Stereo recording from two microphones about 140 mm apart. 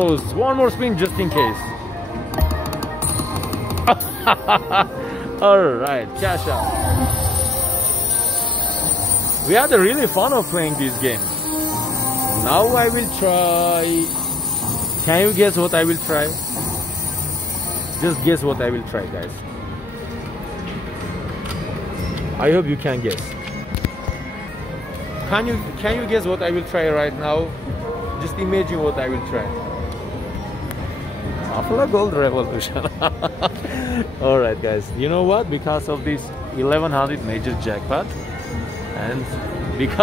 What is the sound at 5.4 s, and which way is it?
Speech, 10° right (ahead or behind).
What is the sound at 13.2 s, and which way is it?
Music, 35° left (ahead or behind).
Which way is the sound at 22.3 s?
10° right (ahead or behind).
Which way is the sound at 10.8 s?
5° left (ahead or behind).